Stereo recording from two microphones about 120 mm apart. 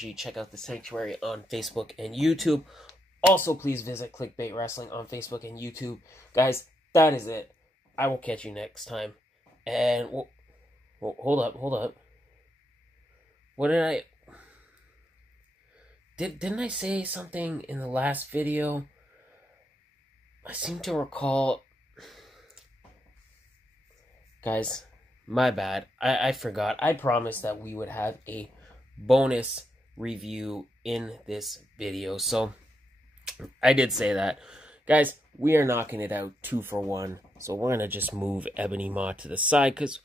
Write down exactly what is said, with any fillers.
Check out The Sanctuary on Facebook and YouTube. Also, please visit Clickbait Wrestling on Facebook and YouTube. Guys, that is it. I will catch you next time. And, well, well, hold up, hold up. What did I... Did, didn't I say something in the last video? I seem to recall... Guys, my bad. I, I forgot. I promised that we would have a bonus review in this video. So, I did say that. Guys, we are knocking it out two for one. So, we're going to just move Ebony Maw to the side because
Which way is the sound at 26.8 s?
15° left (ahead or behind).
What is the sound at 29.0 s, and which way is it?
Speech, 5° right (ahead or behind).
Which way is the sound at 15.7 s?
5° right (ahead or behind).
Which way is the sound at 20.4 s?
10° right (ahead or behind).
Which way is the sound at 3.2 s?
20° left (ahead or behind).